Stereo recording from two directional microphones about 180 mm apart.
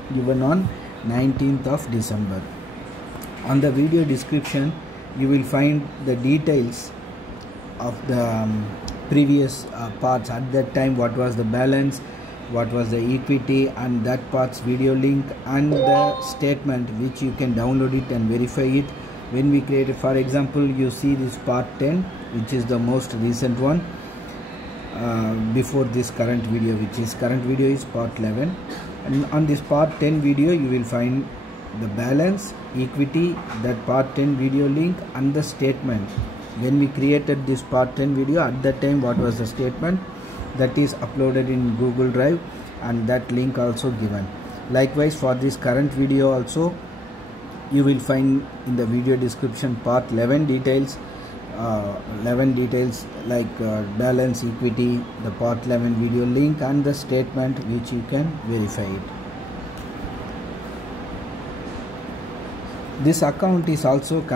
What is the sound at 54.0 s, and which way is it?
Speech, 20° left (ahead or behind).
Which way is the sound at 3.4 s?
20° left (ahead or behind).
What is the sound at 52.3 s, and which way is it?
Speech, 20° left (ahead or behind).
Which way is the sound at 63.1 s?
20° left (ahead or behind).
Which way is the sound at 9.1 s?
20° left (ahead or behind).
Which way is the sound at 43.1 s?
20° left (ahead or behind).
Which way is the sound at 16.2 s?
20° left (ahead or behind).